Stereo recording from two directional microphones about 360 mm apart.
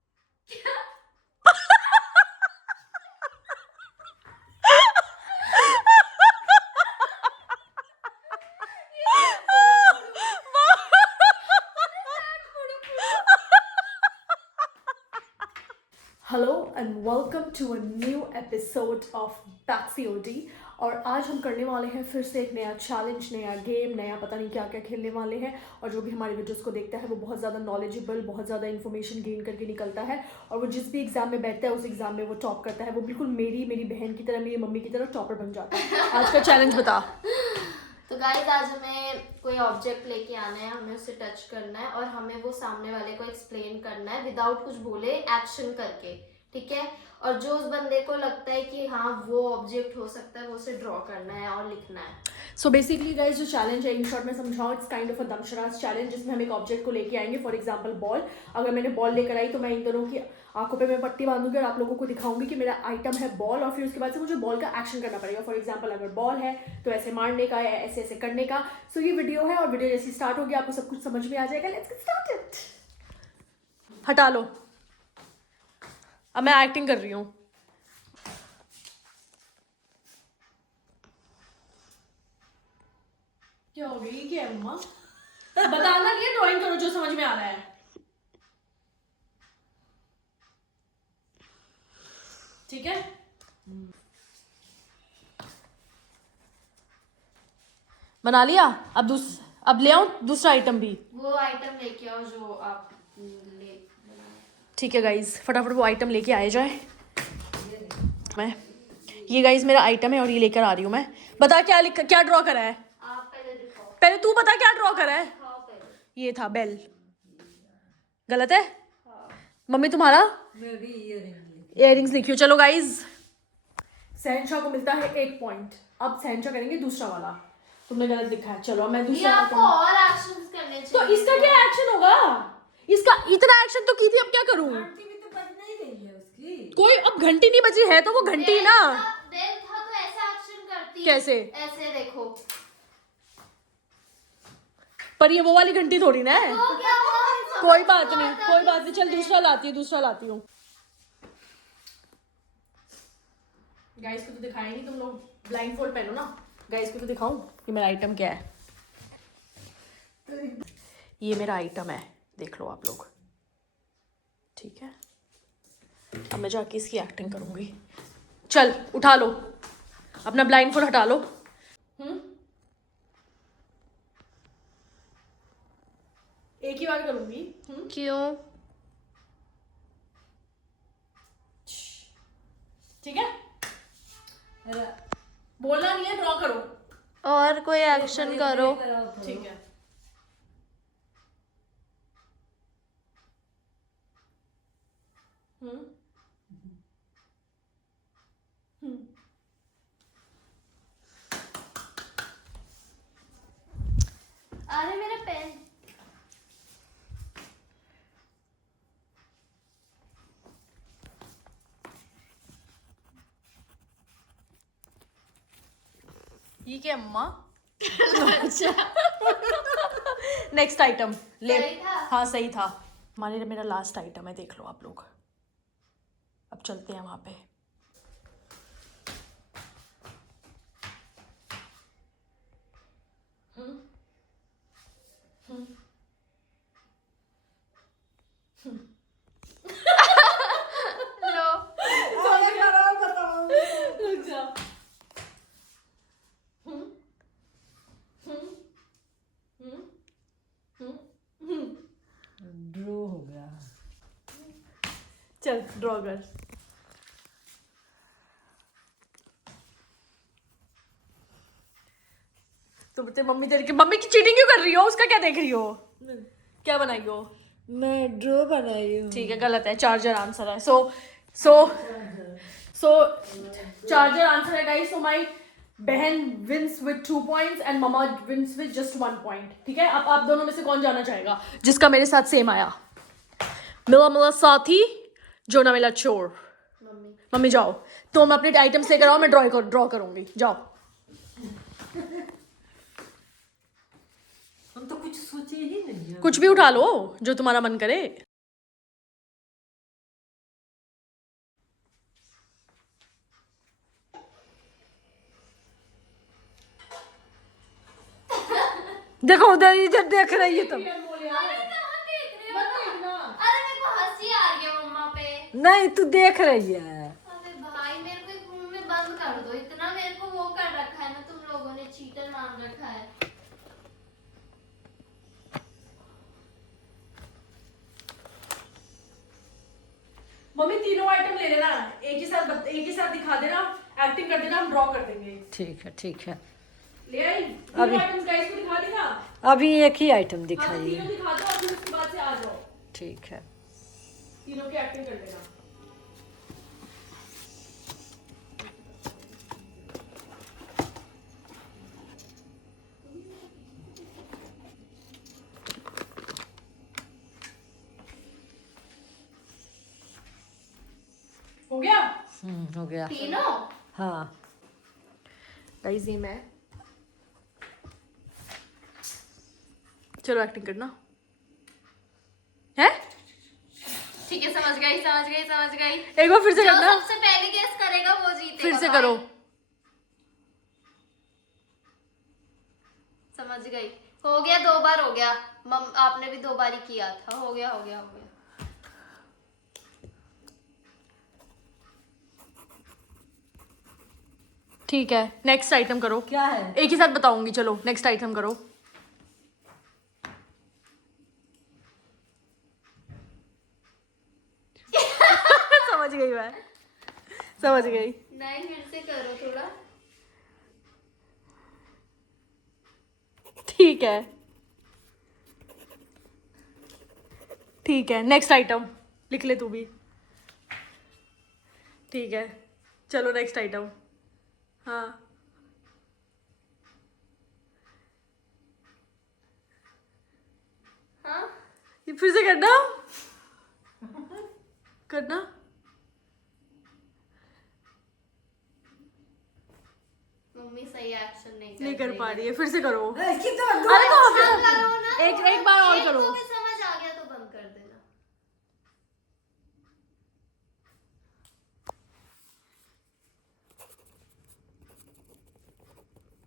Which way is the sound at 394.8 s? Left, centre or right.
Centre.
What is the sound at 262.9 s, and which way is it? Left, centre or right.
A woman's voice, centre.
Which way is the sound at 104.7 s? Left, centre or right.
Centre.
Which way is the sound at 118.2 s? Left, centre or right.
Centre.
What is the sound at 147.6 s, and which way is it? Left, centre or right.
A woman's voice, centre.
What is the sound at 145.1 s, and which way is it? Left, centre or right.
A woman's voice, centre.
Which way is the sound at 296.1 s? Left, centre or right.
Centre.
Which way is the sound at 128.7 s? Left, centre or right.
Centre.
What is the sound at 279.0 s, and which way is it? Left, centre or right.
A woman's voice, centre.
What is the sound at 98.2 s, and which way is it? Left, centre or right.
A woman's voice, centre.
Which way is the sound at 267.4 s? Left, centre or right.
Centre.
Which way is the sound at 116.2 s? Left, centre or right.
Centre.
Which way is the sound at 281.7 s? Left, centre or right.
Centre.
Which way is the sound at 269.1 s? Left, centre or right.
Centre.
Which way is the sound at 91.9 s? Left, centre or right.
Centre.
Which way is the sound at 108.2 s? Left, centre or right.
Centre.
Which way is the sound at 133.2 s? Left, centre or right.
Centre.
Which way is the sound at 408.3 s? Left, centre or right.
Left.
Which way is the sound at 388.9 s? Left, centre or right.
Centre.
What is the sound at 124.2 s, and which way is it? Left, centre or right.
A woman's voice, centre.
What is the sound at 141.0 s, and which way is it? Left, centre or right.
A woman's voice, centre.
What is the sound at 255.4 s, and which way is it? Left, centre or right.
A woman's voice, centre.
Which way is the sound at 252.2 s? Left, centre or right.
Centre.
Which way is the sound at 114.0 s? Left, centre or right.
Centre.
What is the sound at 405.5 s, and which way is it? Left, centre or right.
Snicker, centre.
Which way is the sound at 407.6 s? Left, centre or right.
Centre.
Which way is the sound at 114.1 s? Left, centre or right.
Centre.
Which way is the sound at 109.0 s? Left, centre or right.
Centre.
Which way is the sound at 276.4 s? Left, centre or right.
Centre.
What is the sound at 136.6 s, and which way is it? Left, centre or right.
Speech, centre.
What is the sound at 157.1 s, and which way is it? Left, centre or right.
A woman's voice, centre.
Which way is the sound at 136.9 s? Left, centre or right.
Centre.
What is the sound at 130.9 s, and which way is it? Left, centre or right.
A woman's voice, centre.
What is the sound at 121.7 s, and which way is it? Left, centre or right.
A woman's voice, centre.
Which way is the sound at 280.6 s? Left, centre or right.
Centre.